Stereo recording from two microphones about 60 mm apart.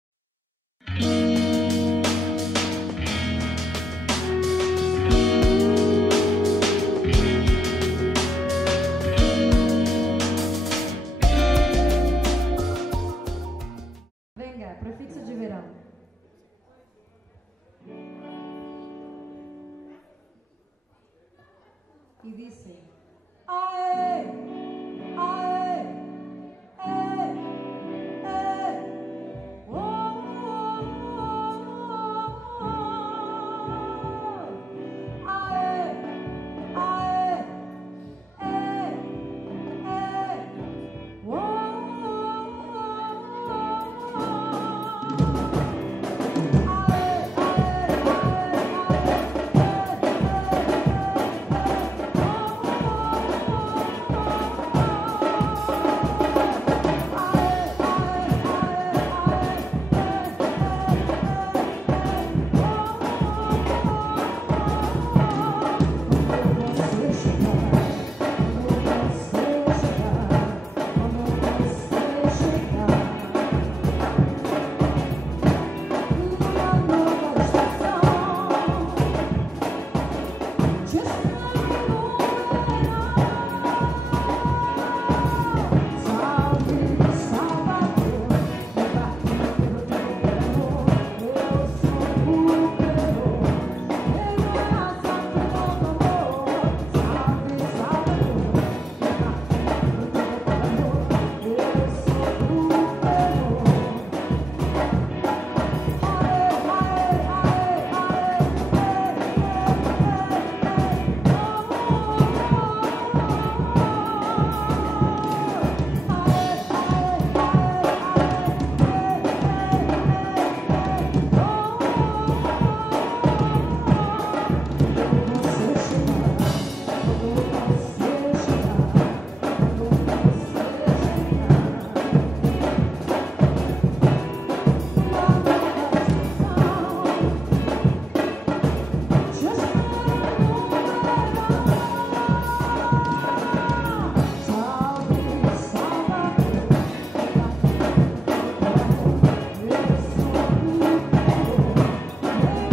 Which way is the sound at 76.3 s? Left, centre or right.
Centre.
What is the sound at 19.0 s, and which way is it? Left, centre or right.
Music, left.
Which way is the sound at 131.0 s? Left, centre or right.
Centre.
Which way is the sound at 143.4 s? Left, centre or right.
Centre.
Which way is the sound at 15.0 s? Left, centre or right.
Right.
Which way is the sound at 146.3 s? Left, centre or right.
Centre.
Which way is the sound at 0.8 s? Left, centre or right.
Centre.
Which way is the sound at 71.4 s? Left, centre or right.
Centre.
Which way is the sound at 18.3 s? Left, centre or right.
Left.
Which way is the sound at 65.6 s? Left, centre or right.
Centre.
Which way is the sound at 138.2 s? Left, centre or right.
Centre.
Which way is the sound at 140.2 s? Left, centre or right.
Centre.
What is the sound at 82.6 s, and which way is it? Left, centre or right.
Music, centre.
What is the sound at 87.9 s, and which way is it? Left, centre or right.
Music, centre.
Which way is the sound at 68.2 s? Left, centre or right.
Centre.